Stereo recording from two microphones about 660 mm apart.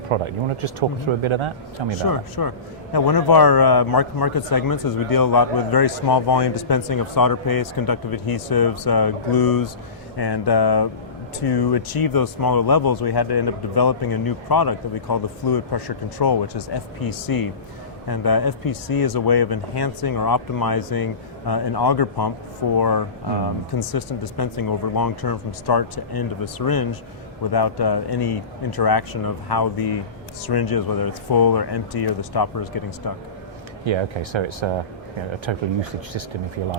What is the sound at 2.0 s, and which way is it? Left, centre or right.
Speech, left.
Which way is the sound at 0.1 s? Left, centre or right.
Right.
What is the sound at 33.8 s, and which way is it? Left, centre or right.
Speech, right.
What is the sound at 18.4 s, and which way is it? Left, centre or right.
Speech, left.